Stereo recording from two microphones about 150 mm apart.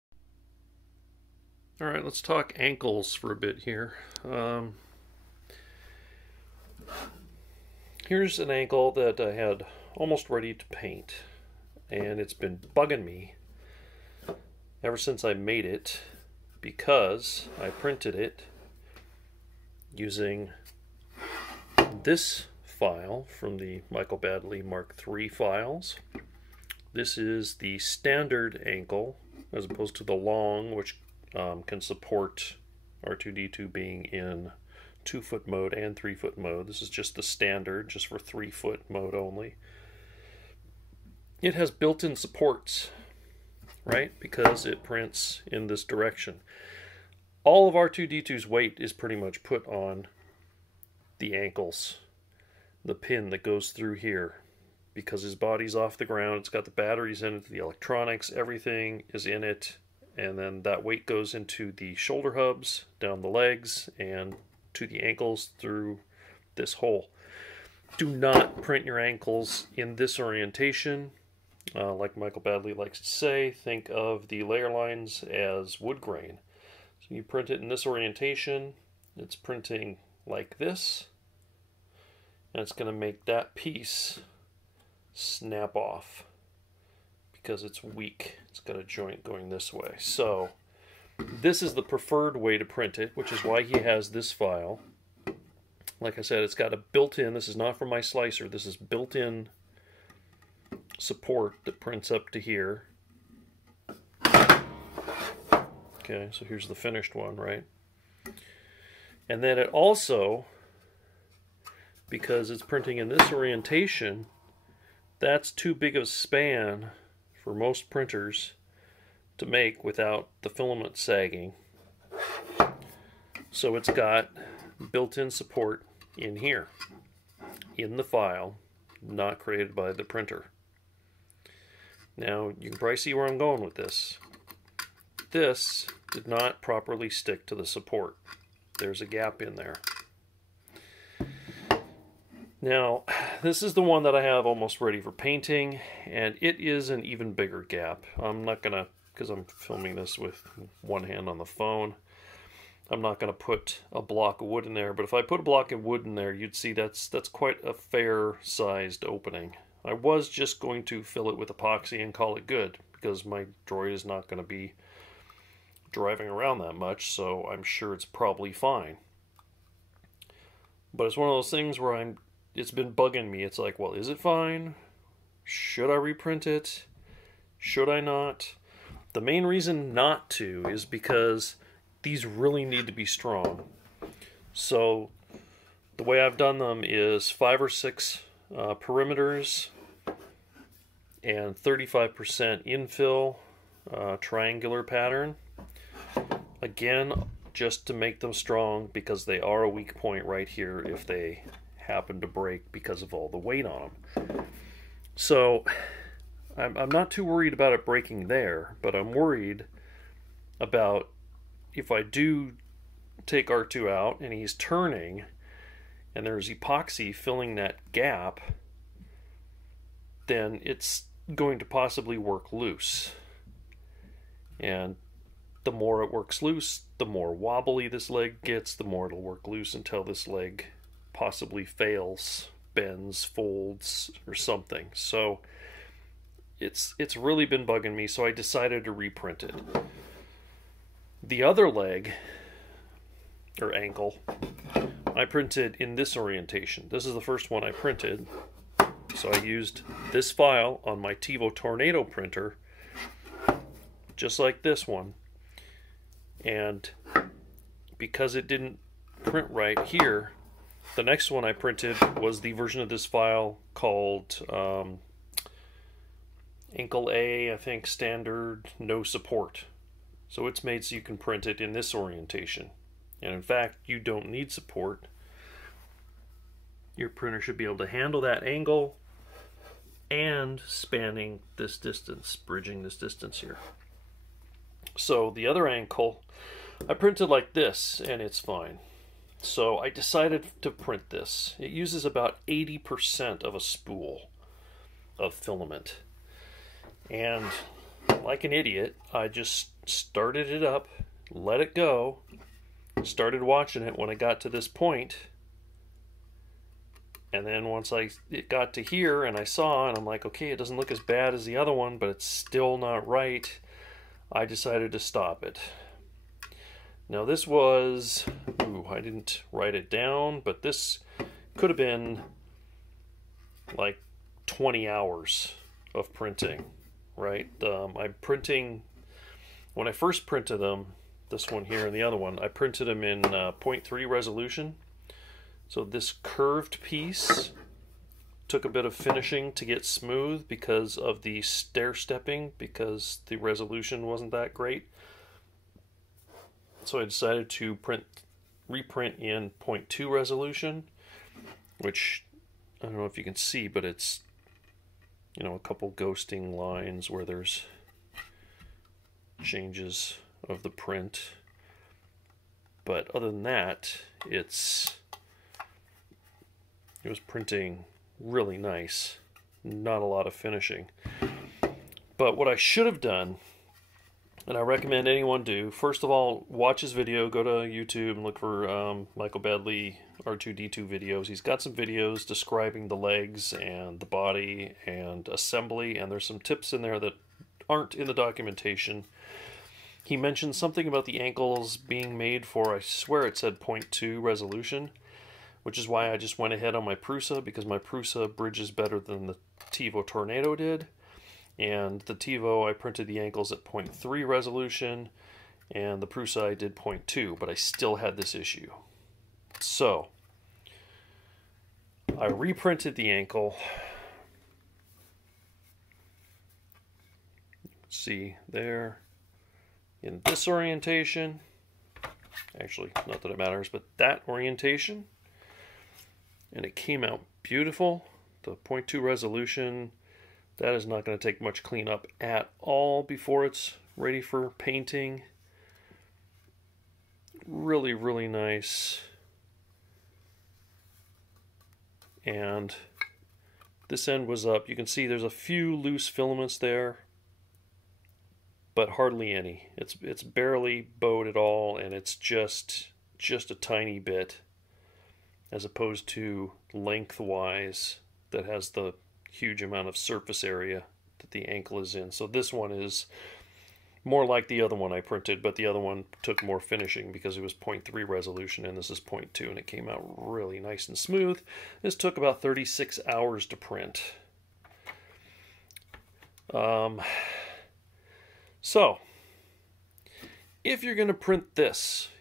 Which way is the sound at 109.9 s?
Centre (ahead or behind).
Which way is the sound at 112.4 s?
5° left (ahead or behind).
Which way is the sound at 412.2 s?
Centre (ahead or behind).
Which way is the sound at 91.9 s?
Centre (ahead or behind).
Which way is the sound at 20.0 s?
Centre (ahead or behind).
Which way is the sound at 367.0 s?
5° right (ahead or behind).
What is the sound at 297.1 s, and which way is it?
Speech, 5° right (ahead or behind).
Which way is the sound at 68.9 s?
10° right (ahead or behind).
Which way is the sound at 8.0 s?
Centre (ahead or behind).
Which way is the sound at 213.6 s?
5° right (ahead or behind).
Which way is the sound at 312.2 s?
Centre (ahead or behind).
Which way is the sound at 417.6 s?
10° right (ahead or behind).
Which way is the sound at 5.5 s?
Centre (ahead or behind).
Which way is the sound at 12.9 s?
Centre (ahead or behind).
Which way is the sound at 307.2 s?
10° right (ahead or behind).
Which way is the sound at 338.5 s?
5° right (ahead or behind).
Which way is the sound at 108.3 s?
5° right (ahead or behind).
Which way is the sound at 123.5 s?
Centre (ahead or behind).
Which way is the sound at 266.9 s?
5° left (ahead or behind).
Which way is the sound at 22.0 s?
Centre (ahead or behind).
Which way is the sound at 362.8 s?
5° right (ahead or behind).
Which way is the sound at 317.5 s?
10° right (ahead or behind).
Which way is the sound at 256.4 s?
10° right (ahead or behind).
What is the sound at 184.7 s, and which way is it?
Speech, 10° right (ahead or behind).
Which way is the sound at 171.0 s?
Centre (ahead or behind).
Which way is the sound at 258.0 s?
5° right (ahead or behind).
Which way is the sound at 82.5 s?
5° right (ahead or behind).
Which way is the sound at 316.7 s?
10° right (ahead or behind).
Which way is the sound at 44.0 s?
5° right (ahead or behind).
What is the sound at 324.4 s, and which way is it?
Speech, 5° right (ahead or behind).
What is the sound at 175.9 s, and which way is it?
Speech, 5° right (ahead or behind).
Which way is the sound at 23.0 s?
5° right (ahead or behind).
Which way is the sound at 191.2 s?
10° right (ahead or behind).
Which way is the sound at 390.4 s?
Centre (ahead or behind).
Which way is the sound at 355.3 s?
10° right (ahead or behind).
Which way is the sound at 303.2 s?
10° right (ahead or behind).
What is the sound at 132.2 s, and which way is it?
Speech, 10° right (ahead or behind).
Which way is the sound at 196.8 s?
15° right (ahead or behind).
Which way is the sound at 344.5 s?
5° right (ahead or behind).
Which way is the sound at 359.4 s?
Centre (ahead or behind).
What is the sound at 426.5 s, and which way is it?
Speech, 10° right (ahead or behind).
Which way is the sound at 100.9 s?
5° right (ahead or behind).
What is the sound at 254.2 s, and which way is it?
Speech, 15° right (ahead or behind).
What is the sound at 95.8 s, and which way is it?
Speech, 5° right (ahead or behind).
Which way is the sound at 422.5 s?
5° right (ahead or behind).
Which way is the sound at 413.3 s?
5° right (ahead or behind).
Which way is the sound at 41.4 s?
5° right (ahead or behind).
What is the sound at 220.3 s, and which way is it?
Speech, 10° right (ahead or behind).